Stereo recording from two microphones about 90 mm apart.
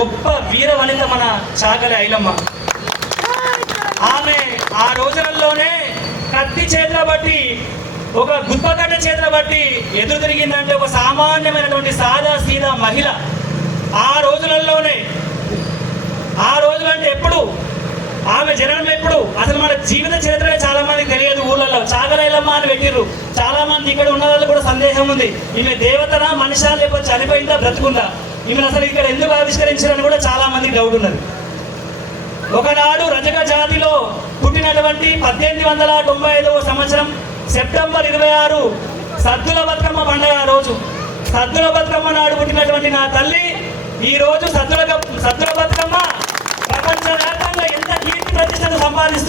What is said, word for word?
గొప్ప వీర వనిత మన చాగలి ఐలమ్మ. ఆమె ఆ రోజులలోనే కత్తి చేతుల బట్టి, ఒక గుప్పగడ్డ చేతుల బట్టి ఎదురు తిరిగిందంటే ఒక సామాన్యమైనటువంటి సాదా సీదా మహిళ. ఆ రోజులలోనే, ఆ రోజులంటే ఎప్పుడు ఆమె జననం ఎప్పుడు అసలు మన జీవిత చరిత్ర చాలా మందికి తెలియదు. ఊళ్ళలో చాగలి ఐలమ్మ అని పెట్టిర్రు. చాలా మంది ఇక్కడ ఉన్న వాళ్ళు కూడా సందేహం ఉంది, ఈమె దేవతనా మనిషా లేకపోతే చనిపోయిందా బ్రతుకుందా, ఈమెను అసలు ఇక్కడ ఎందుకు ఆవిష్కరించారని కూడా చాలా మందికి డౌట్ ఉన్నది. ఒకనాడు రజక జాతిలో పుట్టినటువంటి పద్దెనిమిది వందల తొంభై ఐదవ సంవత్సరం సెప్టెంబర్ ఇరవై ఆరు సద్దుల బతుకమ్మ పండుగ రోజు. సద్దుల బతుకమ్మ నాడు పుట్టినటువంటి నా తల్లి ఈ రోజు సద్దుల సద్దుల బతుకమ్మ ప్రపంచవ్యాప్తంగా ఎంత కీర్తి ప్రతిష్టలు సంపాదిస్తుంది.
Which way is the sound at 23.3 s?
50° left (ahead or behind).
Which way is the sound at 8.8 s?
35° left (ahead or behind).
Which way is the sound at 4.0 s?
30° left (ahead or behind).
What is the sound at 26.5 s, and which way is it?
A man's voice, 40° left (ahead or behind).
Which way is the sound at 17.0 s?
35° left (ahead or behind).